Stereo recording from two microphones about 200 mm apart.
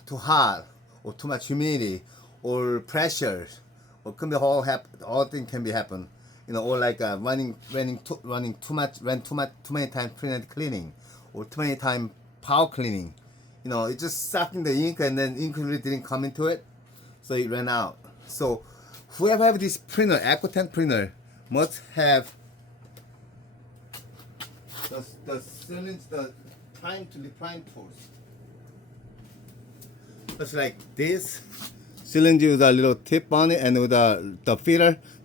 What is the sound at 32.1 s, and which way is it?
A man's voice, 45° left (ahead or behind).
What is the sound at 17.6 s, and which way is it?
A man's voice, 20° left (ahead or behind).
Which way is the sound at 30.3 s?
70° left (ahead or behind).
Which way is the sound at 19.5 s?
50° left (ahead or behind).